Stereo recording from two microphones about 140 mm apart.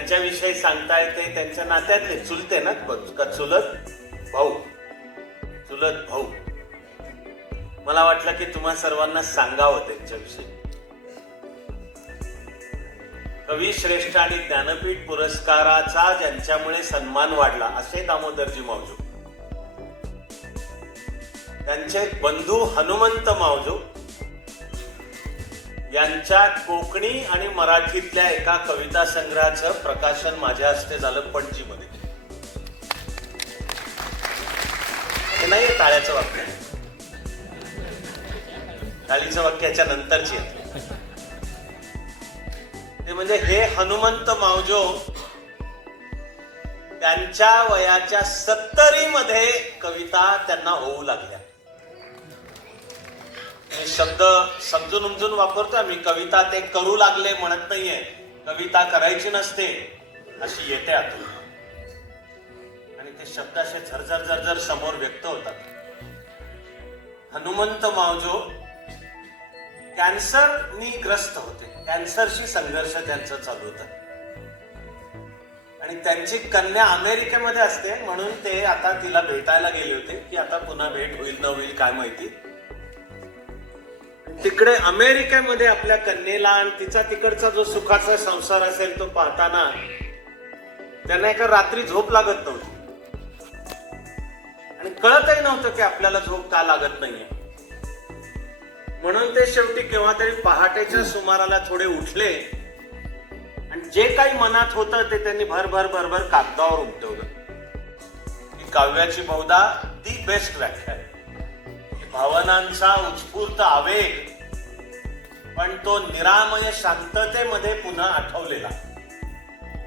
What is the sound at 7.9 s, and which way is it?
Speech, 25° right (ahead or behind).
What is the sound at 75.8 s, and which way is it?
A man's voice, 25° right (ahead or behind).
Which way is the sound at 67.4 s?
25° right (ahead or behind).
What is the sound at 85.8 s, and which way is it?
A man's voice, 90° right.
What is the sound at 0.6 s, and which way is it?
Speech, 40° right (ahead or behind).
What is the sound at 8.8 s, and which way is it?
Speech, 45° right (ahead or behind).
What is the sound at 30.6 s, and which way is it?
A man's voice, 25° right (ahead or behind).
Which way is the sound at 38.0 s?
Centre (ahead or behind).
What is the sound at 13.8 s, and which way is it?
Speech, 35° right (ahead or behind).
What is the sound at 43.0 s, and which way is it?
A man's voice, 25° right (ahead or behind).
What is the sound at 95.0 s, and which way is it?
A man's voice, 25° left (ahead or behind).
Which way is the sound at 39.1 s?
25° right (ahead or behind).